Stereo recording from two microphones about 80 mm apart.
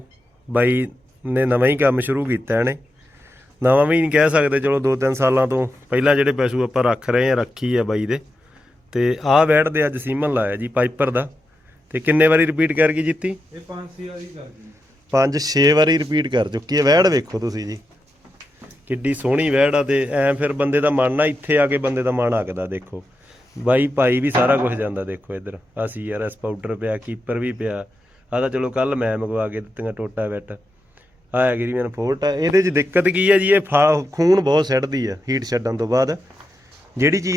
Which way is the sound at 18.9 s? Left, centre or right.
Right.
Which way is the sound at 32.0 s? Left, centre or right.
Right.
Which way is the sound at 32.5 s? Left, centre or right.
Right.